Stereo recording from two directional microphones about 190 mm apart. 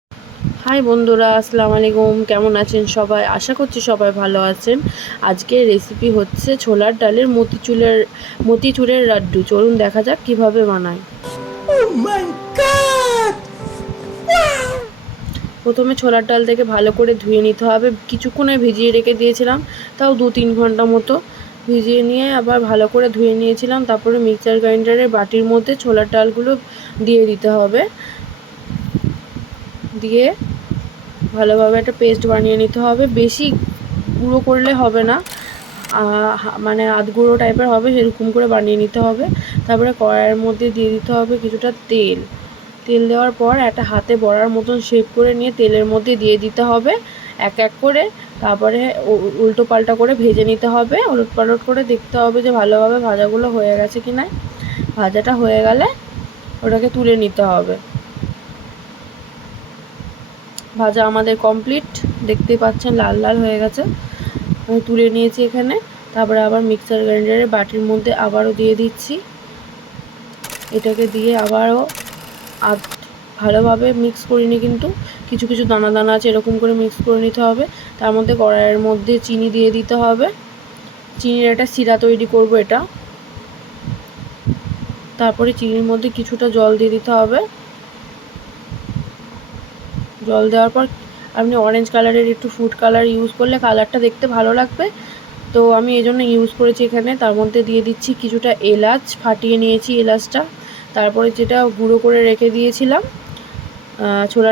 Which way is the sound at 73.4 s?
35° right (ahead or behind).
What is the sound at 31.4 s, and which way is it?
Speech, 30° right (ahead or behind).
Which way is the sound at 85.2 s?
35° right (ahead or behind).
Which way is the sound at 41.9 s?
30° right (ahead or behind).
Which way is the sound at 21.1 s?
35° right (ahead or behind).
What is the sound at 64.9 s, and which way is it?
Speech, 30° right (ahead or behind).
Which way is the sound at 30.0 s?
30° right (ahead or behind).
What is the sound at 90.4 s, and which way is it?
Speech, 30° right (ahead or behind).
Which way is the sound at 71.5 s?
30° right (ahead or behind).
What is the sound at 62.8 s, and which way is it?
Speech, 30° right (ahead or behind).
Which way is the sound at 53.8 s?
30° right (ahead or behind).